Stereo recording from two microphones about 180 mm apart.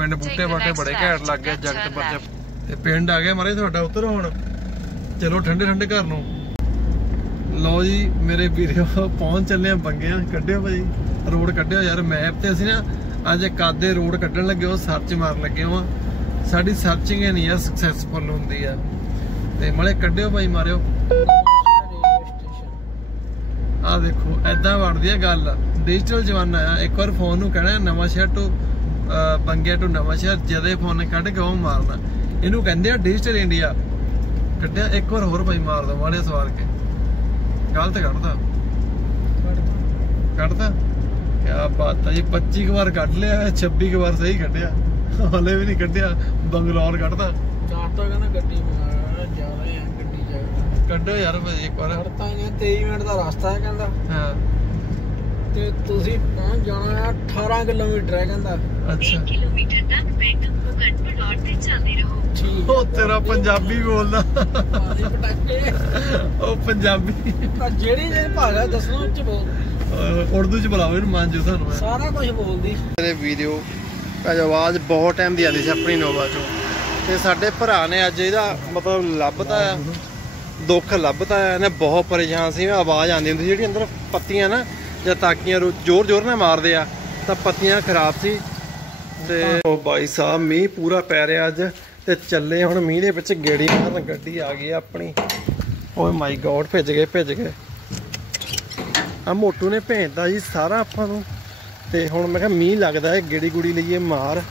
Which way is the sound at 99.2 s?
20° right (ahead or behind).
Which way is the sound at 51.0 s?
35° right (ahead or behind).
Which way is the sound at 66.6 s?
10° right (ahead or behind).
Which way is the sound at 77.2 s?
5° right (ahead or behind).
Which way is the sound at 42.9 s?
5° right (ahead or behind).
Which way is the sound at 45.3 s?
Centre (ahead or behind).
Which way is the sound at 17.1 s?
5° right (ahead or behind).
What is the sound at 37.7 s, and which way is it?
Speech, 15° right (ahead or behind).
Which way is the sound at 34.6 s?
10° right (ahead or behind).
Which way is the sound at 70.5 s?
5° right (ahead or behind).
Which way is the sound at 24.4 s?
10° right (ahead or behind).